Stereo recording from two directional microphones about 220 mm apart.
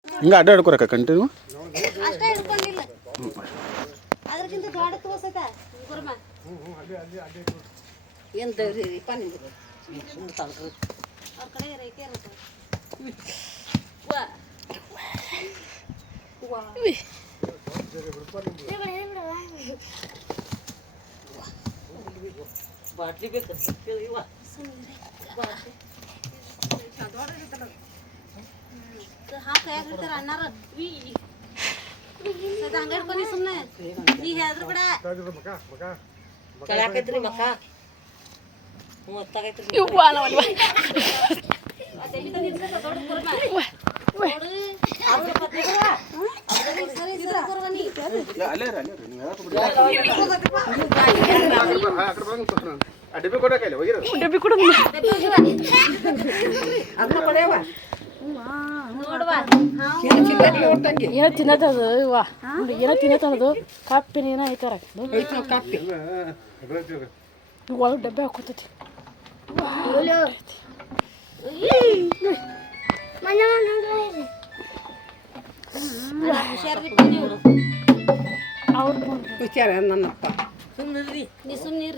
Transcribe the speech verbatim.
ಹಿಂಗೆ ಅಡ್ಡ ಹಿಡ್ಕೊರಕ್ಕ ಕಂಟಿನ್ಯೂ ಅಷ್ಟೇ ಹಿಡ್ಕೊಂಡಿಲ್ಲ ಅದಕ್ಕಿಂತ ದೊಡ್ಡ ತೋಸಕ ಗುರುಮ ಏನು ದೌರಿ ಪಾನಿ ಸುಮ್ಮನೆ ತಾಳ್ಕ ಅವ್ರ ಕಡೆ ರೇಖೆ ಇರುತ್ತೆ ವಾ ವಾ ಬಾಟ್ಲಿ ಬೇಕು ವಾ ಬಾಟ್ಲಿ ಹಾಂ ಕೈಯಾಗ ಹಿಡ್ತಾರ ಅಣ್ಣಾರ ಹಂಗೆ ಹಿಡ್ಕೊಂಡು ಸುಮ್ಮನೆ ನೀ ಹೇಳಿದ್ರು ಬಿಡ ಕೆಳಾಕೈತ್ರಿ ಮಕ್ಕ ಹ್ಞೂ ಹೊತ್ತಾಗೈತ್ರಿ ಡಬ್ಬಿ ಕೊಡಕಲ್ಲ ಡಬ್ಬಿ ಕೊಡ ಅದನ್ನ ಕೊಡೆಯವ ಏನೋ ತಿನ್ನತ್ತದು ವಾ ಏನೋ ತಿನ್ನತ್ತದು ಕಾಪಿನ ಏನೋ ಐತಾರ ಕಾಪಿ ಒಳಗೆ ಡಬ್ಬೆ ಹಾಕೋತೈತಿ ಅವ್ರ ಹುಷಾರ ನನ್ನಪ್ಪ ಸುಮ್ಮನೆ ನೀ ಸುಮ್ಮನೆ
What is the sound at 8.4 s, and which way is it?
Speech, 40° left (ahead or behind).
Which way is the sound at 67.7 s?
20° left (ahead or behind).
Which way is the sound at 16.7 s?
5° right (ahead or behind).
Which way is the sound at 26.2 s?
25° left (ahead or behind).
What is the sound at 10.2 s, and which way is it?
A child's voice, 25° left (ahead or behind).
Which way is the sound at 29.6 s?
20° left (ahead or behind).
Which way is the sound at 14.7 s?
5° right (ahead or behind).